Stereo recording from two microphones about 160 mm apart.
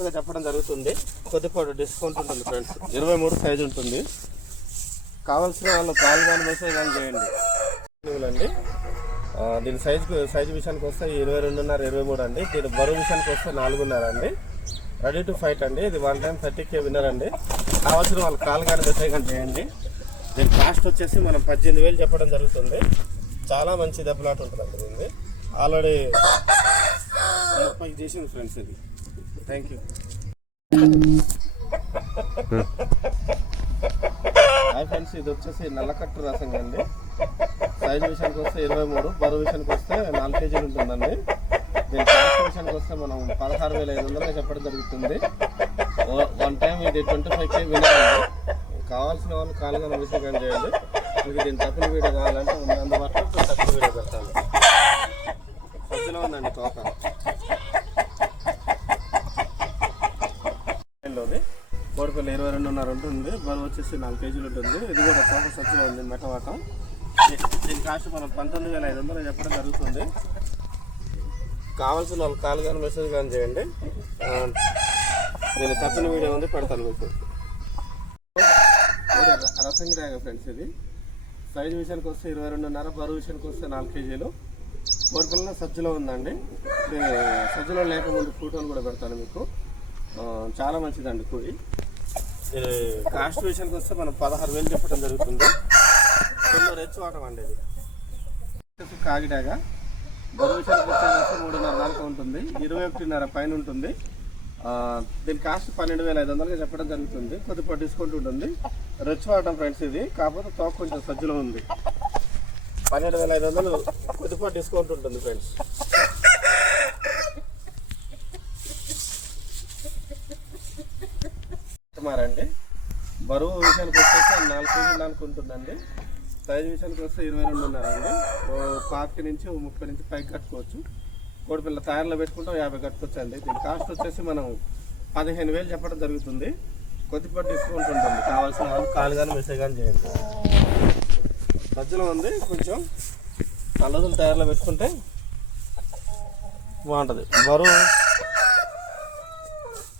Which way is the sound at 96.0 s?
35° left (ahead or behind).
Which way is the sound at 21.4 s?
80° right.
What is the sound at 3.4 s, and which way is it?
Speech, 15° left (ahead or behind).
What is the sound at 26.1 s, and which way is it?
Chicken, 45° left (ahead or behind).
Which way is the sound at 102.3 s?
Centre (ahead or behind).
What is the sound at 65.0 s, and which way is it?
Speech, 35° left (ahead or behind).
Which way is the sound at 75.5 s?
10° right (ahead or behind).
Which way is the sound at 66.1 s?
Centre (ahead or behind).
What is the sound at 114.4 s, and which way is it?
Speech, 40° right (ahead or behind).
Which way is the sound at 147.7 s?
75° right (ahead or behind).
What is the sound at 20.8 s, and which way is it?
Speech, 65° right (ahead or behind).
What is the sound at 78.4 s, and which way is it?
Chicken, 85° left.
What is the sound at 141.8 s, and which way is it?
Speech, 5° right (ahead or behind).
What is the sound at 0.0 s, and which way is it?
Speech, 15° left (ahead or behind).